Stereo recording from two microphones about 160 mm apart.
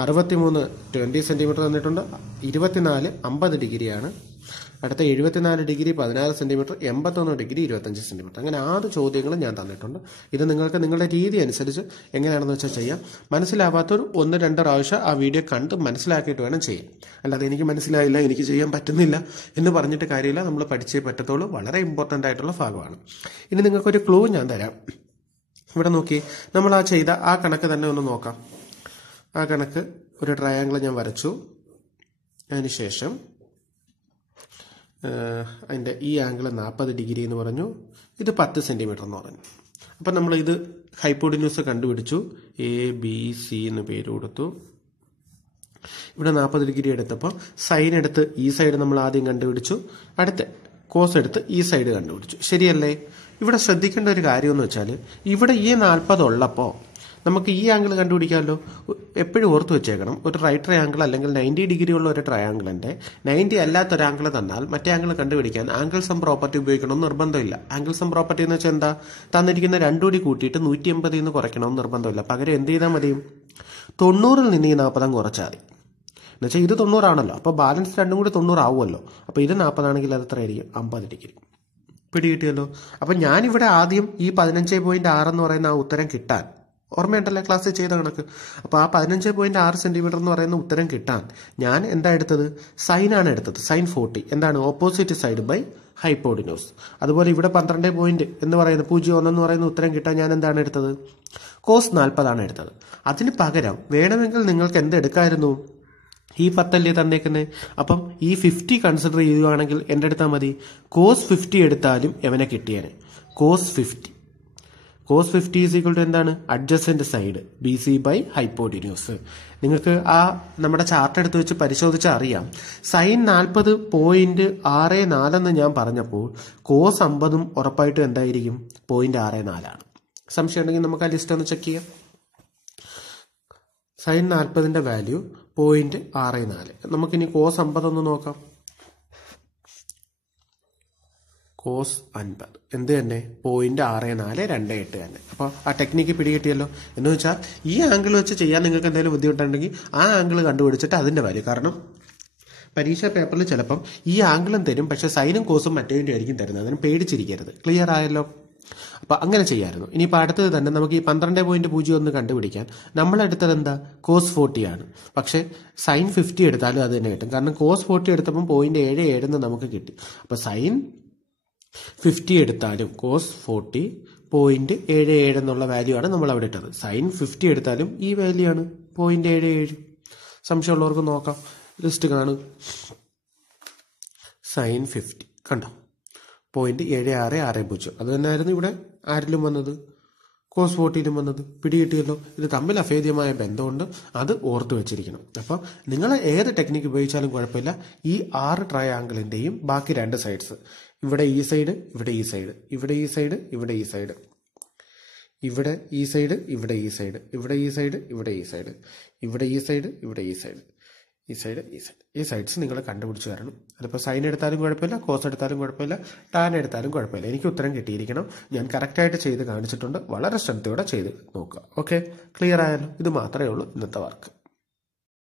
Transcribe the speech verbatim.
അറുപത്തിമൂന്ന് twenty centimetre തന്നിട്ടുണ്ട്. ഇരുപത്തിനാല് അമ്പത് ഡിഗ്രിയാണ്. അടുത്ത എഴുപത്തിനാല് ഡിഗ്രി പതിനാറ് സെൻറ്റിമീറ്റർ, എൺപത്തൊന്ന് ഡിഗ്രി ഇരുപത്തഞ്ച് സെൻറ്റിമീറ്റർ. അങ്ങനെ ആറ് ചോദ്യങ്ങളും ഞാൻ തന്നിട്ടുണ്ട്. ഇത് നിങ്ങൾക്ക് നിങ്ങളുടെ രീതി അനുസരിച്ച് എങ്ങനെയാണെന്ന് വെച്ചാൽ ചെയ്യാം. മനസ്സിലാവാത്തൊരു ഒന്ന് രണ്ട് പ്രാവശ്യം ആ വീഡിയോ കണ്ട് മനസ്സിലാക്കിയിട്ട് വേണം ചെയ്യാൻ. അല്ലാതെ എനിക്ക് മനസ്സിലായില്ല, എനിക്ക് ചെയ്യാൻ പറ്റുന്നില്ല എന്ന് പറഞ്ഞിട്ട് കാര്യമില്ല. നമ്മൾ പഠിച്ചേ പറ്റത്തുള്ളൂ. വളരെ ഇമ്പോർട്ടൻ്റ് ആയിട്ടുള്ള ഭാഗമാണ്. ഇനി നിങ്ങൾക്കൊരു ക്ലൂ ഞാൻ തരാം. ഇവിടെ നോക്കി, നമ്മൾ ആ ചെയ്ത ആ കണക്ക് തന്നെ ഒന്ന് നോക്കാം. ആ കണക്ക് ഒരു ട്രയാങ്കിൾ ഞാൻ വരച്ചു. അതിനുശേഷം അതിൻ്റെ ഈ ആംഗിൾ നാൽപ്പത് ഡിഗ്രി എന്ന് പറഞ്ഞു, ഇത് പത്ത് സെൻറ്റിമീറ്റർ എന്ന് പറഞ്ഞു. അപ്പം നമ്മൾ ഇത് ഹൈപ്പോട്ടിന്യൂസ് കണ്ടുപിടിച്ചു. എ ബി സി എന്ന് പേര് കൊടുത്തു. ഇവിടെ നാൽപ്പത് ഡിഗ്രി എടുത്തപ്പോൾ സൈൻ എടുത്ത് ഈ സൈഡ് നമ്മൾ ആദ്യം കണ്ടുപിടിച്ചു, അടുത്ത് കോസ് എടുത്ത് ഈ സൈഡ് കണ്ടുപിടിച്ചു. ശരിയല്ലേ? ഇവിടെ ശ്രദ്ധിക്കേണ്ട ഒരു കാര്യം എന്ന് വെച്ചാൽ, ഇവിടെ ഈ നാൽപ്പത് ഉള്ളപ്പോൾ നമുക്ക് ഈ ആംഗിൾ കണ്ടുപിടിക്കാമല്ലോ. എപ്പോഴും ഓർത്ത് വെച്ചേക്കണം, ഒരു റൈറ്റ് ട്രയാങ്കിൾ അല്ലെങ്കിൽ നയൻറ്റി ഡിഗ്രി ഉള്ള ഒരു ട്രയാങ്കിളിന്റെ നയൻറ്റി അല്ലാത്തൊരു ആംഗിൾ തന്നാൽ മറ്റേ ആംഗിൾ കണ്ടുപിടിക്കാൻ ആംഗിൾ സം പ്രോപ്പർട്ടി ഉപയോഗിക്കണമെന്ന് നിർബന്ധമില്ല. ആംഗിൾ സം പ്രോപ്പർട്ടി എന്ന് വെച്ചാൽ എന്താ? തന്നിരിക്കുന്ന രണ്ടുകൂടി കൂട്ടിയിട്ട് നൂറ്റി എൺപതിൽ നിന്ന് കുറയ്ക്കണമെന്ന് നിർബന്ധമില്ല. പകരം എന്ത് ചെയ്താൽ മതിയും? തൊണ്ണൂറിൽ നിന്ന് ഈ നാൽപ്പതം കുറച്ചാൽ മതി. എന്നുവെച്ചാൽ ഇത് തൊണ്ണൂറാണല്ലോ, അപ്പോൾ ബാലൻസ് രണ്ടും കൂടി തൊണ്ണൂറാവുമല്ലോ. അപ്പോൾ ഇത് നാൽപ്പതാണെങ്കിൽ അത് എത്രയായിരിക്കും? അമ്പത് ഡിഗ്രി. പിടി കിട്ടിയല്ലോ. അപ്പം ഞാനിവിടെ ആദ്യം ഈ പതിനഞ്ച് പോയിന്റ് ആറ് എന്ന് പറയുന്ന ആ ഉത്തരം കിട്ടാൻ, ഓർമ്മയുണ്ടല്ലേ ക്ലാസ്സിൽ ചെയ്ത കണക്ക്, അപ്പോൾ ആ പതിനഞ്ച് പോയിന്റ് ആറ് സെന്റിമീറ്റർ എന്ന് പറയുന്ന ഉത്തരം കിട്ടാൻ ഞാൻ എന്താ എടുത്തത്? സൈനാണ് എടുത്തത്. സൈൻ ഫോർട്ടി എന്താണ്? Opposite side by hypotenuse. അതുപോലെ ഇവിടെ പന്ത്രണ്ട് പോയിന്റ് എന്ന് പറയുന്നത് പൂജ്യം ഒന്നെന്ന് പറയുന്ന ഉത്തരം കിട്ടാൻ ഞാൻ എന്താണ് എടുത്തത്? കോസ് നാൽപ്പതാണ് എടുത്തത്. അതിന് പകരം വേണമെങ്കിൽ നിങ്ങൾക്ക് എന്തെടുക്കായിരുന്നു? ഈ പത്തല്ലേ തന്നേക്കുന്നത്, അപ്പം ഈ ഫിഫ്റ്റി കൺസിഡർ ചെയ്യുകയാണെങ്കിൽ എന്തെടുത്താൽ മതി? കോസ് ഫിഫ്റ്റി എടുത്താലും എവനെ കിട്ടിയേനെ. Cos fifty cos fifty is equal to എന്താണ്? Adjacent side B C by hypotenuse. നിങ്ങൾക്ക് ആ നമ്മുടെ ചാർട്ട് എടുത്ത് വെച്ച് പരിശോധിച്ചാൽ അറിയാം. സൈൻ നാൽപ്പത് പോയിന്റ് ആറ് നാലെന്ന് ഞാൻ പറഞ്ഞപ്പോൾ കോസ് അമ്പതും ഉറപ്പായിട്ടും എന്തായിരിക്കും? പോയിന്റ് ആറ് നാലാണ്. സംശയം ഉണ്ടെങ്കിൽ നമുക്ക് ആ ലിസ്റ്റ് ഒന്ന് ചെക്ക് ചെയ്യാം. സൈൻ നാൽപ്പതിന്റെ വാല്യൂ പോയിന്റ് ആറ് നാല്. നമുക്കിനി കോസ് അമ്പതൊന്ന് നോക്കാം. കോസ് അൻപത് എന്ത് തന്നെ? പോയിന്റ് ആറ് നാല് രണ്ട് എട്ട് തന്നെ. അപ്പോൾ ആ ടെക്നിക്ക് പിടികിട്ടിയല്ലോ. എന്ന് വെച്ചാൽ ഈ ആംഗിൾ വെച്ച് ചെയ്യാൻ നിങ്ങൾക്ക് എന്തെങ്കിലും ബുദ്ധിമുട്ടുണ്ടെങ്കിൽ ആ ആംഗിൾ കണ്ടുപിടിച്ചിട്ട് അതിന്റെ വാല്യൂ, കാരണം പരീക്ഷാ പേപ്പറിൽ ചിലപ്പം ഈ ആംഗിളും തരും, പക്ഷെ സൈനും കോസും മറ്റേതിൻ്റെ ആയിരിക്കും തരുന്നത്. അതിന് പേടിച്ചിരിക്കരുത്. ക്ലിയർ ആയല്ലോ? അപ്പൊ അങ്ങനെ ചെയ്യായിരുന്നു. ഇനിയിപ്പോൾ അടുത്തത് തന്നെ നമുക്ക് ഈ പന്ത്രണ്ട് പോയിന്റ് പൂജ്യം ഒന്ന് കണ്ടുപിടിക്കാൻ നമ്മളെടുത്തത് എന്താ? കോസ് ഫോർട്ടി ആണ്. പക്ഷെ സൈൻ ഫിഫ്റ്റി എടുത്താലും അത് തന്നെ കിട്ടും, കാരണം കോസ് ഫോർട്ടി എടുത്തപ്പോൾ പോയിന്റ് ഏഴ് ഏഴെന്ന് നമുക്ക് കിട്ടി. അപ്പൊ സൈൻ ഫിഫ്റ്റി എടുത്താലും കോസ് ഫോർട്ടി പോയിന്റ് ഏഴ് ഏഴ് എന്നുള്ള വാല്യൂ ആണ് നമ്മൾ അവിടെ ഇട്ടത്. സൈൻ ഫിഫ്റ്റി എടുത്താലും ഈ വാല്യൂ ആണ് പോയിന്റ് ഏഴ് ഏഴ്. സംശയമുള്ളവർക്ക് നോക്കാം, ലിസ്റ്റ് കാണും. സൈൻ ഫിഫ്റ്റി കണ്ടോ? പോയിന്റ് ഏഴ് ആറ് ആറ് പൂജ്യം. അത് തന്നെയായിരുന്നു ഇവിടെ ആരിലും വന്നത്, കോസ് ഫോർട്ടിയിലും വന്നത്. പിടികിട്ടിയല്ലോ? ഇത് തമ്മിൽ അഭേദ്യമായ ബന്ധമുണ്ട്, അത് ഓർത്ത് വെച്ചിരിക്കണം. അപ്പോൾ നിങ്ങൾ ഏത് ടെക്നിക്ക് ഉപയോഗിച്ചാലും കുഴപ്പമില്ല. ഈ ആറ് ട്രയാങ്കിളിന്റെയും ബാക്കി രണ്ട് സൈഡ്സ്, ഇവിടെ ഈ സൈഡ്, ഇവിടെ ഈ സൈഡ്, ഇവിടെ ഈ സൈഡ്, ഇവിടെ ഈ സൈഡ്, ഇവിടെ ഈ സൈഡ്, ഇവിടെ ഈ സൈഡ്, ഇവിടെ ഈ സൈഡ്, ഇവിടെ ഈ സൈഡ്, ഇവിടെ ഈ സൈഡ്, ഇവിടെ ഈ സൈഡ്, ഈ സൈഡ്, ഈ സൈഡ്, ഈ സൈഡ്സ് നിങ്ങൾ കണ്ടുപിടിച്ച് തരണം. അതിപ്പോൾ സൈൻ എടുത്താലും കുഴപ്പമില്ല, കോസ് എടുത്താലും കുഴപ്പമില്ല, ടാൻ എടുത്താലും കുഴപ്പമില്ല. എനിക്ക് ഉത്തരം കിട്ടിയിരിക്കണം. ഞാൻ കറക്റ്റായിട്ട് ചെയ്ത് കാണിച്ചിട്ടുണ്ട്. വളരെ ശ്രദ്ധയോടെ ചെയ്ത് നോക്കുക. ഓക്കെ, ക്ലിയർ ആയാലും ഇത് മാത്രമേ ഉള്ളൂ ഇന്നത്തെ വർക്ക്.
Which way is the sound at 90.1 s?
35° left (ahead or behind).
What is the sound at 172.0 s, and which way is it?
Speech, 30° left (ahead or behind).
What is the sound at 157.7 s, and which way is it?
Speech, 30° left (ahead or behind).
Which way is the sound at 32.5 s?
20° left (ahead or behind).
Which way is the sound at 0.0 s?
25° left (ahead or behind).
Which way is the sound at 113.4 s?
25° left (ahead or behind).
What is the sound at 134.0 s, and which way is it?
A man's voice, 25° left (ahead or behind).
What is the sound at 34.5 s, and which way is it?
A man's voice, 25° left (ahead or behind).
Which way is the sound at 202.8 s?
20° left (ahead or behind).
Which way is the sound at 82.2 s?
30° left (ahead or behind).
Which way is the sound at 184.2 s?
20° left (ahead or behind).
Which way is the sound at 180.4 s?
30° left (ahead or behind).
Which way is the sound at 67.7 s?
25° left (ahead or behind).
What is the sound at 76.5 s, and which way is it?
A man's voice, 30° left (ahead or behind).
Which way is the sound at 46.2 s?
25° left (ahead or behind).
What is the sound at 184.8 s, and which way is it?
A man's voice, 15° left (ahead or behind).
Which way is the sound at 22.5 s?
25° left (ahead or behind).